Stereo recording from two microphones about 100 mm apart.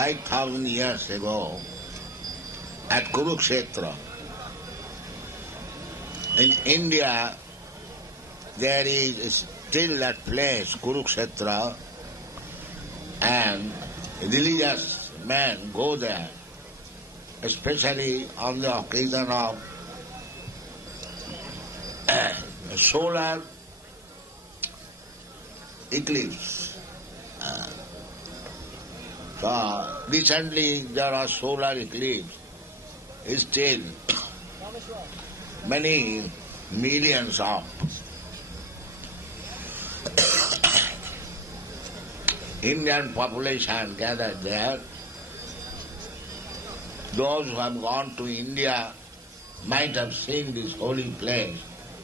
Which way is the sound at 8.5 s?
25° right (ahead or behind).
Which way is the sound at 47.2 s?
20° right (ahead or behind).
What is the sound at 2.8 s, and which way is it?
A man's voice, 25° right (ahead or behind).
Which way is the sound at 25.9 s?
25° right (ahead or behind).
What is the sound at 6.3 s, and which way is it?
A man's voice, 25° right (ahead or behind).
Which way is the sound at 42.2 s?
20° right (ahead or behind).